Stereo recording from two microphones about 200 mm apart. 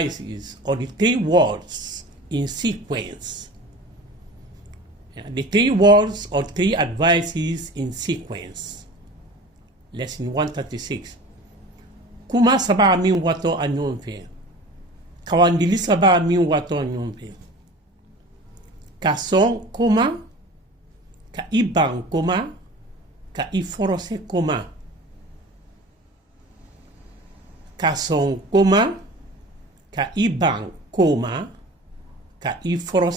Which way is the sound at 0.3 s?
20° right (ahead or behind).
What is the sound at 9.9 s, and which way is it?
Speech, 20° right (ahead or behind).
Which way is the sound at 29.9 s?
20° right (ahead or behind).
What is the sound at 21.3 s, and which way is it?
Speech, 20° right (ahead or behind).